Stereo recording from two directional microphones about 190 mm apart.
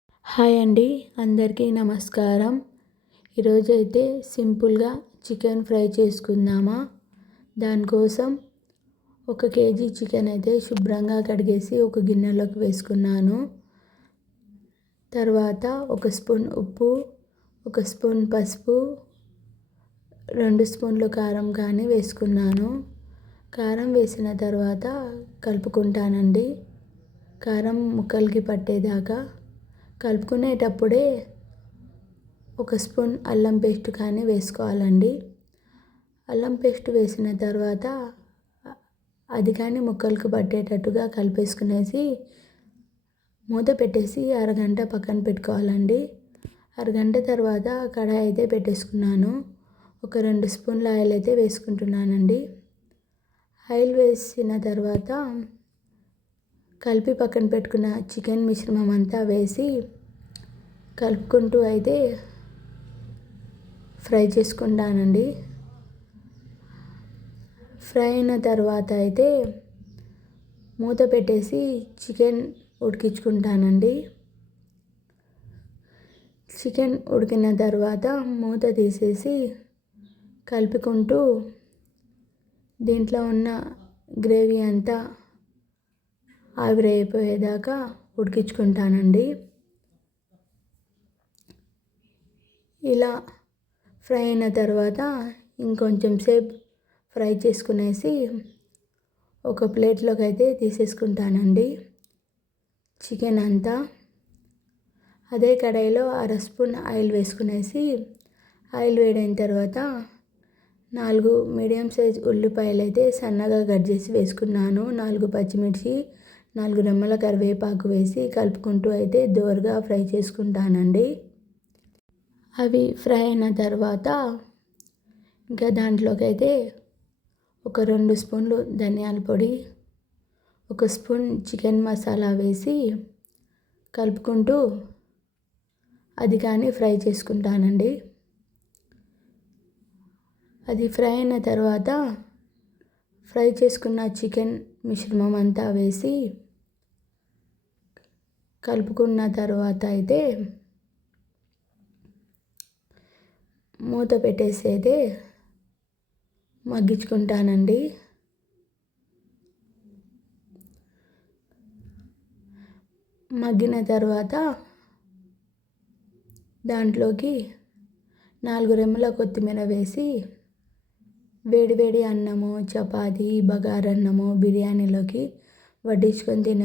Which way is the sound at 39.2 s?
20° left (ahead or behind).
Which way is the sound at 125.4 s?
20° left (ahead or behind).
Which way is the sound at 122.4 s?
20° left (ahead or behind).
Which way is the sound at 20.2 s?
15° left (ahead or behind).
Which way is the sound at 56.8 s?
15° left (ahead or behind).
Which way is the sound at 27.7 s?
10° left (ahead or behind).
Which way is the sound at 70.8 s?
15° left (ahead or behind).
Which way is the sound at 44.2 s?
20° left (ahead or behind).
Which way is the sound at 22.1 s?
15° left (ahead or behind).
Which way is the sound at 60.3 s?
15° left (ahead or behind).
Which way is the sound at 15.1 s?
20° left (ahead or behind).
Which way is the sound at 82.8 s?
15° left (ahead or behind).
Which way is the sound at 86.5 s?
15° left (ahead or behind).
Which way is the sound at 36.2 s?
20° left (ahead or behind).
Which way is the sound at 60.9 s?
20° left (ahead or behind).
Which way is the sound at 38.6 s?
20° left (ahead or behind).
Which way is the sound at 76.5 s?
15° left (ahead or behind).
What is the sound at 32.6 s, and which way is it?
A woman's voice, 15° left (ahead or behind).